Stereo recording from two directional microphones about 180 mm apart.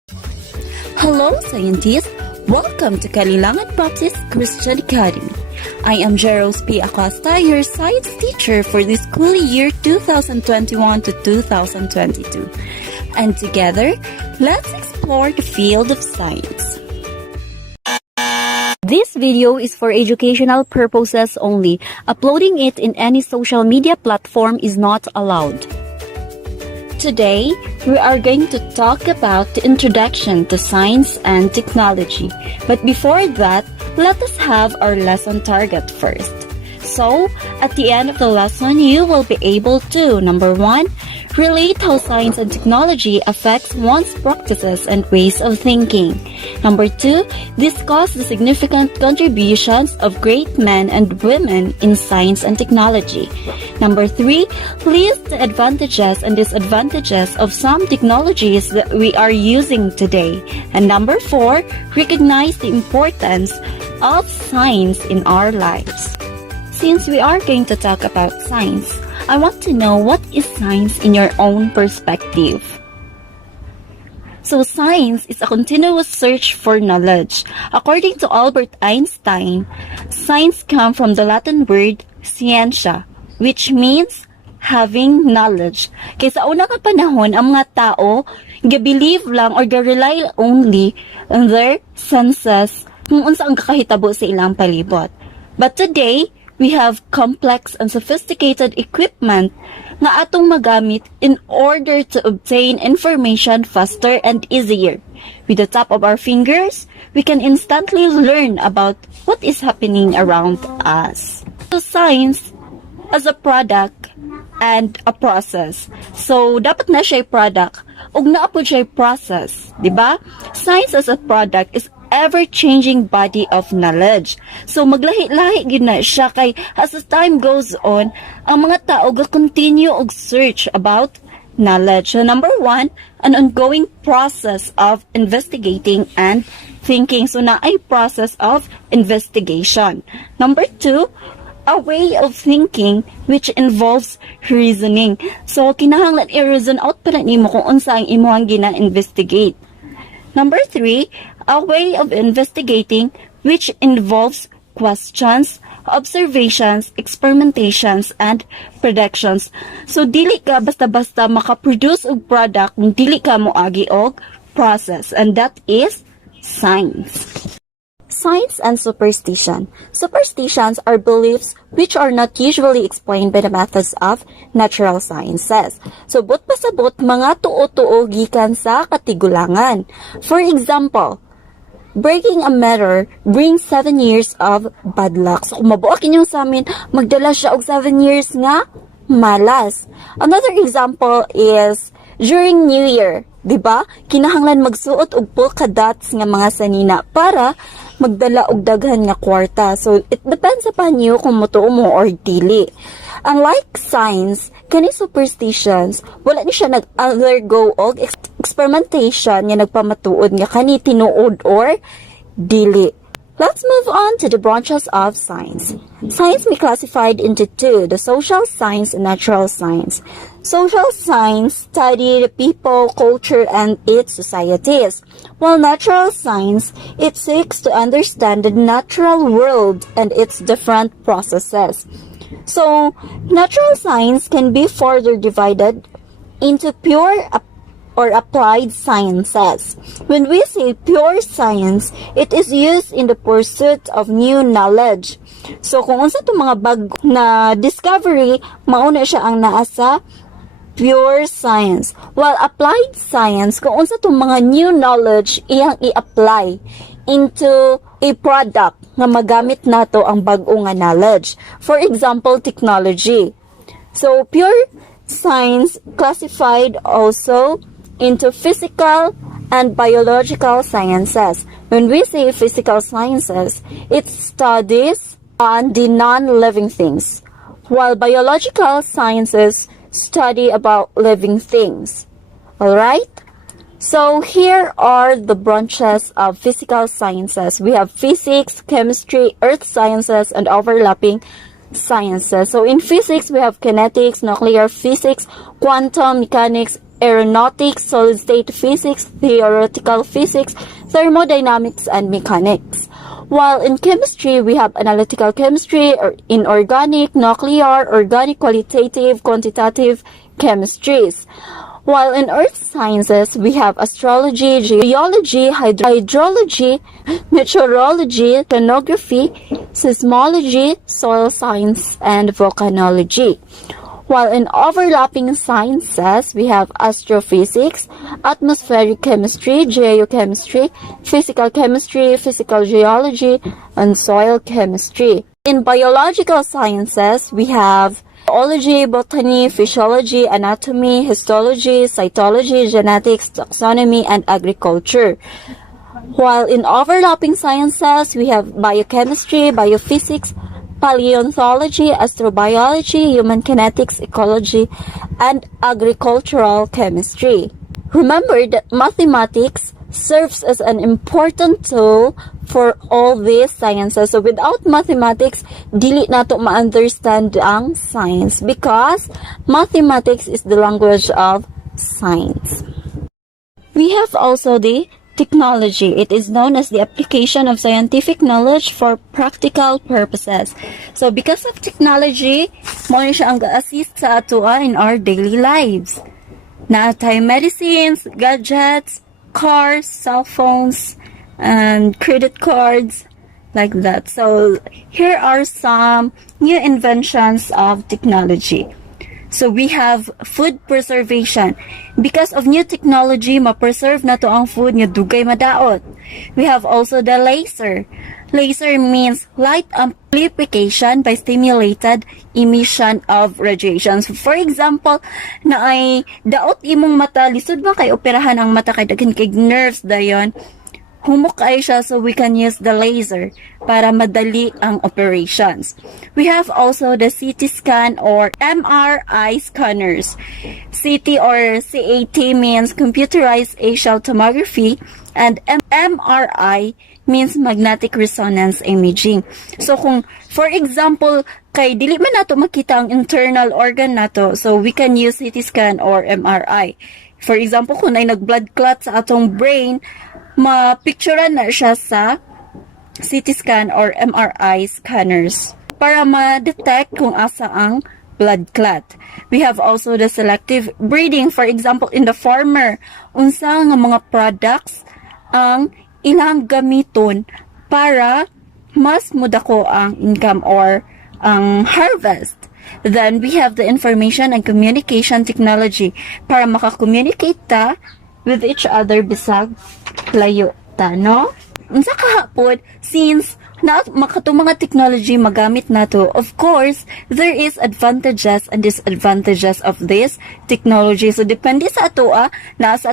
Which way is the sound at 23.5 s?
10° left (ahead or behind).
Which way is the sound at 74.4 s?
40° right (ahead or behind).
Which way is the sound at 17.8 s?
Centre (ahead or behind).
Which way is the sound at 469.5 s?
50° right (ahead or behind).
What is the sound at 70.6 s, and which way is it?
A woman's voice, 40° right (ahead or behind).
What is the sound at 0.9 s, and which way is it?
Speech, 50° right (ahead or behind).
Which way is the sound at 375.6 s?
30° right (ahead or behind).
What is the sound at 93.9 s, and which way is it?
A woman's voice, 30° right (ahead or behind).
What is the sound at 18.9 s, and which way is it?
Speech, 15° left (ahead or behind).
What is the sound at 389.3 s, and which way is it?
Speech, 55° right (ahead or behind).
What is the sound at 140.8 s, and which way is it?
A woman's voice, 35° right (ahead or behind).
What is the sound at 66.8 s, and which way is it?
Speech, 35° right (ahead or behind).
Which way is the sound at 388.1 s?
55° right (ahead or behind).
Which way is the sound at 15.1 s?
50° right (ahead or behind).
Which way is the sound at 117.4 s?
30° right (ahead or behind).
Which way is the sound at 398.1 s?
65° right (ahead or behind).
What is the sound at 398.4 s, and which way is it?
Speech, 45° right (ahead or behind).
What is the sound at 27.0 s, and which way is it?
Speech, 30° right (ahead or behind).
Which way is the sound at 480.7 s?
40° right (ahead or behind).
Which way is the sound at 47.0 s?
30° right (ahead or behind).